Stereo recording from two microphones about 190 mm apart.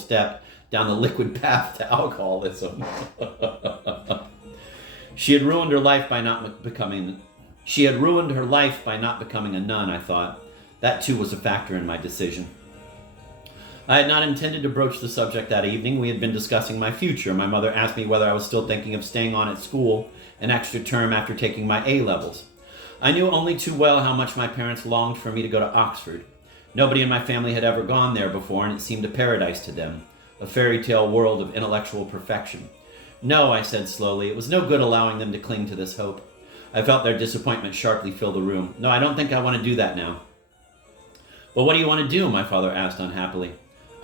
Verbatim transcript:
step down the liquid path to alcoholism. She had ruined her life by not becoming She had ruined her life by not becoming a nun, I thought. That too was a factor in my decision. I had not intended to broach the subject that evening. We had been discussing my future. My mother asked me whether I was still thinking of staying on at school an extra term after taking my A-levels. I knew only too well how much my parents longed for me to go to Oxford. Nobody in my family had ever gone there before, and it seemed a paradise to them, a fairy tale world of intellectual perfection. No, I said slowly. It was no good allowing them to cling to this hope. I felt their disappointment sharply fill the room. No, I don't think I want to do that now. Well, what do you want to do? My father asked unhappily.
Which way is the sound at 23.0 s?
60° right (ahead or behind).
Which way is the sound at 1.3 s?
60° right (ahead or behind).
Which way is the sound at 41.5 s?
60° right (ahead or behind).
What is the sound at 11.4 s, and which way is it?
Speech, 60° right (ahead or behind).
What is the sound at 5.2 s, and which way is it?
Speech, 60° right (ahead or behind).